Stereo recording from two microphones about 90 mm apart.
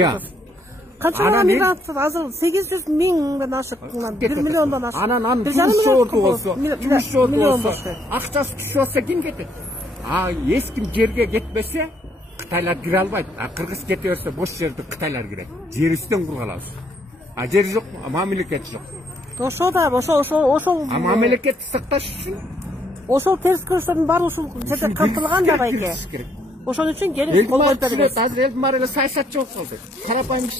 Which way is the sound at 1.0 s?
25° right (ahead or behind).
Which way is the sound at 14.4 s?
30° right (ahead or behind).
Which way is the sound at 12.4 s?
25° right (ahead or behind).